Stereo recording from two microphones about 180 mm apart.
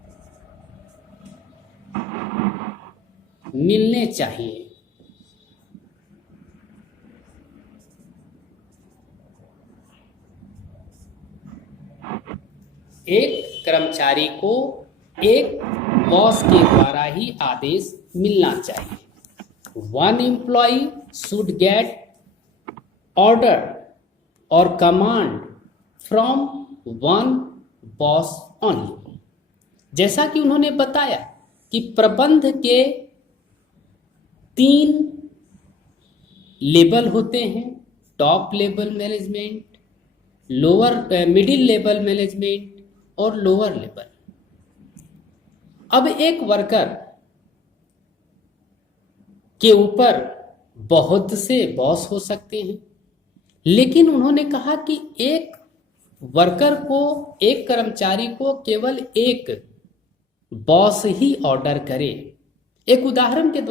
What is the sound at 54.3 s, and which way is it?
A woman's voice, 35° left (ahead or behind).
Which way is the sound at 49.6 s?
35° left (ahead or behind).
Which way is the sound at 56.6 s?
30° left (ahead or behind).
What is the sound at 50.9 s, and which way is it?
Speech, 20° left (ahead or behind).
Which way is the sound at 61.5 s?
35° left (ahead or behind).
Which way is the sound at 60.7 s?
25° left (ahead or behind).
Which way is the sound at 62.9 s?
30° left (ahead or behind).